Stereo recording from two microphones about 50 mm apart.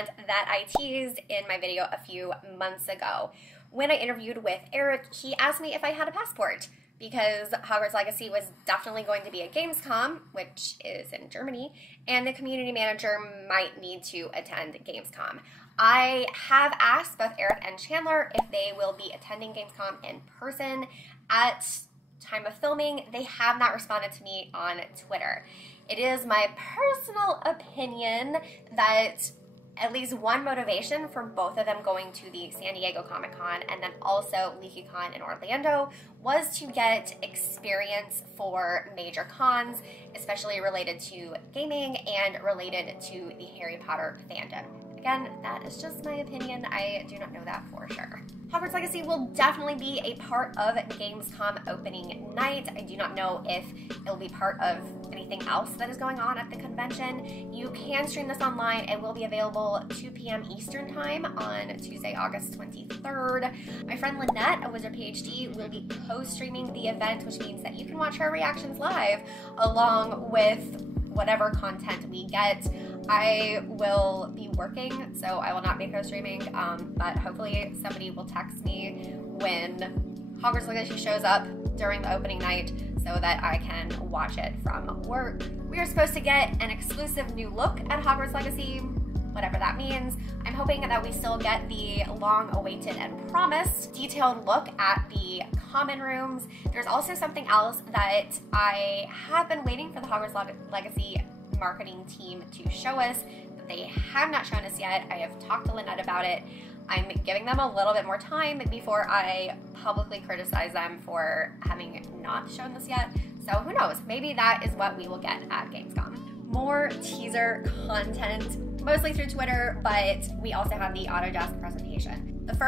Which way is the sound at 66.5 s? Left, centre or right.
Centre.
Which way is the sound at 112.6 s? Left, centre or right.
Centre.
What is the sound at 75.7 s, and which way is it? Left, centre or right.
Speech, centre.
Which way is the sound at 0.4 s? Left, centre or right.
Centre.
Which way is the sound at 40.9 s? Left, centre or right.
Centre.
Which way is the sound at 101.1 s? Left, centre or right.
Centre.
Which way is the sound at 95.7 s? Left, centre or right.
Centre.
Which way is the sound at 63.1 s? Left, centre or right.
Centre.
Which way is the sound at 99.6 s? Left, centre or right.
Centre.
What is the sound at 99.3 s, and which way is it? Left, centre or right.
A woman's voice, centre.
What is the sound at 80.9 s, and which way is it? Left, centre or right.
Speech, centre.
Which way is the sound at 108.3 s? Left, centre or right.
Right.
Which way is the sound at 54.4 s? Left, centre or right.
Centre.